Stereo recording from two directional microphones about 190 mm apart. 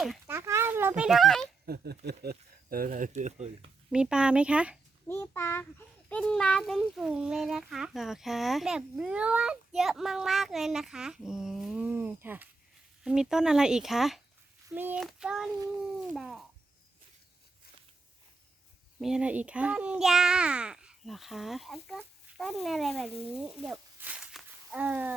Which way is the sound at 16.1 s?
Centre (ahead or behind).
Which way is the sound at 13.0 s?
5° right (ahead or behind).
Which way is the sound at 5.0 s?
10° left (ahead or behind).